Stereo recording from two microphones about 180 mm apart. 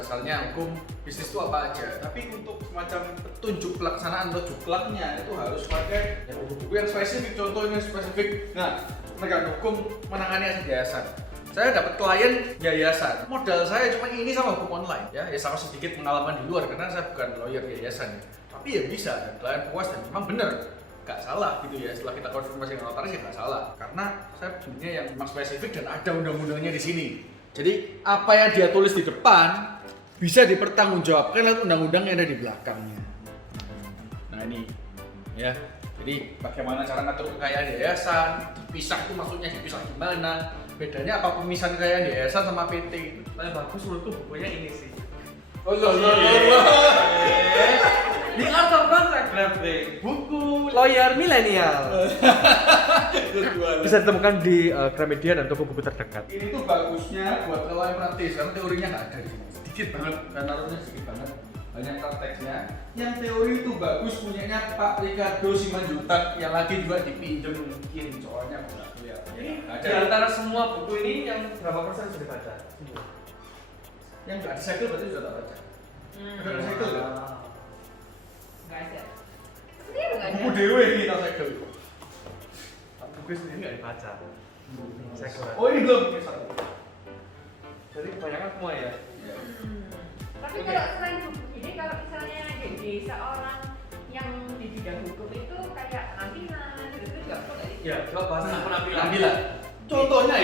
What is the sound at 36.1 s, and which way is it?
Speech, 35° right (ahead or behind).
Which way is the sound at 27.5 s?
25° right (ahead or behind).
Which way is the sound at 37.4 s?
Centre (ahead or behind).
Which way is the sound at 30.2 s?
50° right (ahead or behind).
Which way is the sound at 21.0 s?
5° right (ahead or behind).